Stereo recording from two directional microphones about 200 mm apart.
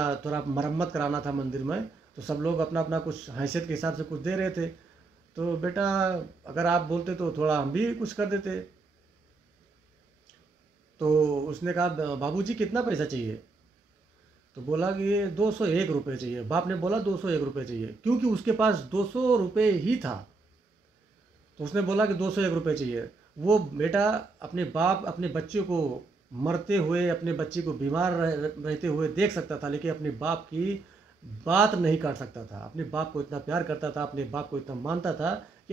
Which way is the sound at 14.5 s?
5° right (ahead or behind).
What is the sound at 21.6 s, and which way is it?
Speech, centre (ahead or behind).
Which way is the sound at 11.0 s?
15° right (ahead or behind).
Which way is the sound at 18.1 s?
10° right (ahead or behind).